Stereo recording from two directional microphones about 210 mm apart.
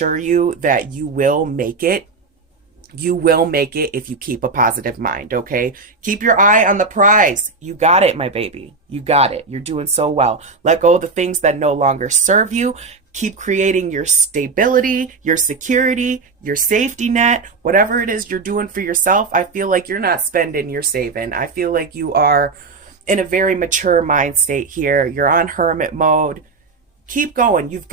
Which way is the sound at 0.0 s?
35° right (ahead or behind).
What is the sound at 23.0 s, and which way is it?
Speech, 35° right (ahead or behind).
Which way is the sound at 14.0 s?
35° right (ahead or behind).